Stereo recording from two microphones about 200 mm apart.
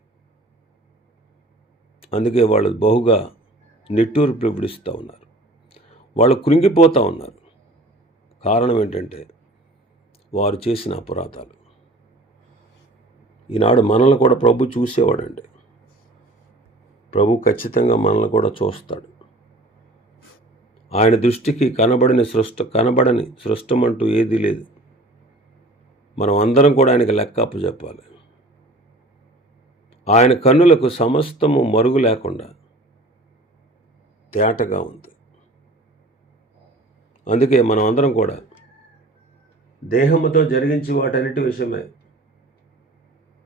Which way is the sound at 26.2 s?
30° left (ahead or behind).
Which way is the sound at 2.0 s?
30° left (ahead or behind).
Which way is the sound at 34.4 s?
45° left (ahead or behind).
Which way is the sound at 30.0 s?
35° left (ahead or behind).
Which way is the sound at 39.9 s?
45° left (ahead or behind).